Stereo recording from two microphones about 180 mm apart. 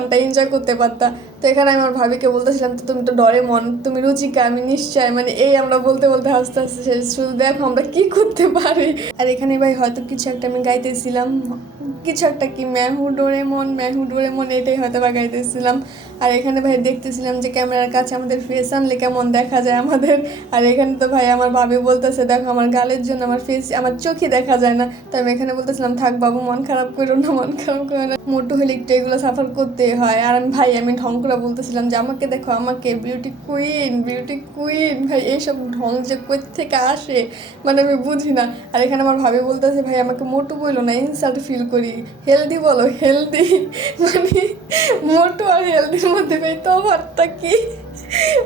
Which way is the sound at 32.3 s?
25° right (ahead or behind).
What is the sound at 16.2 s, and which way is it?
A woman's voice, 25° right (ahead or behind).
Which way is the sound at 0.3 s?
25° right (ahead or behind).